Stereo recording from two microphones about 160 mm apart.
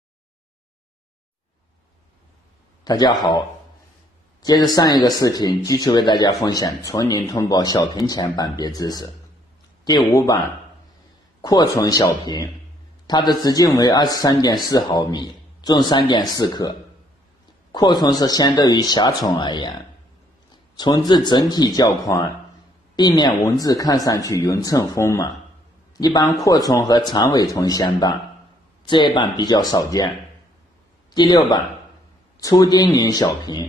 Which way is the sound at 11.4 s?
25° left (ahead or behind).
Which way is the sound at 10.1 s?
20° left (ahead or behind).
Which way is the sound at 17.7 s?
25° left (ahead or behind).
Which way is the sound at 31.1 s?
25° left (ahead or behind).